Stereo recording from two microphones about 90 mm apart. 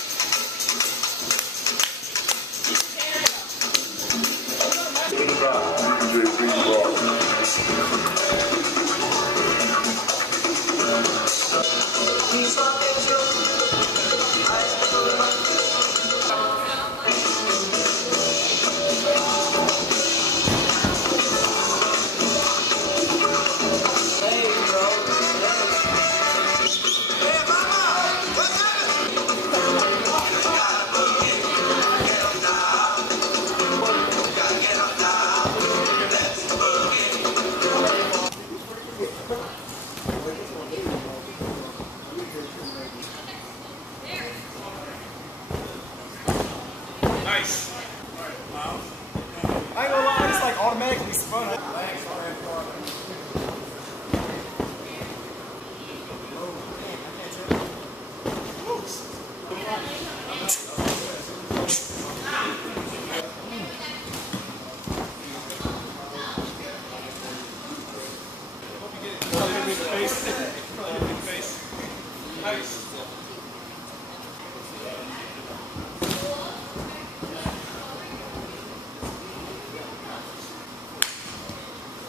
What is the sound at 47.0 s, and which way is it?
Slam, 10° left (ahead or behind).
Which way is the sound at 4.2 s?
35° left (ahead or behind).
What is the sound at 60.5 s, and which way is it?
Slam, centre (ahead or behind).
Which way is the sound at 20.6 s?
35° left (ahead or behind).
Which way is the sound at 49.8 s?
15° left (ahead or behind).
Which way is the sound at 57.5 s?
5° left (ahead or behind).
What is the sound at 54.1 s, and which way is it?
Walk, 5° left (ahead or behind).